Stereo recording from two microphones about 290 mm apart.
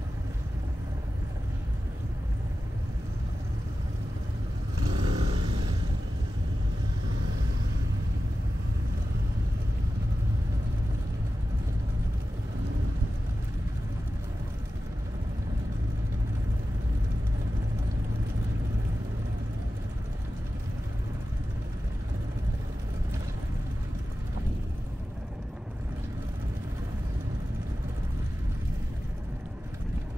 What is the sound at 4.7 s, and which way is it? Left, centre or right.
Vehicle, centre.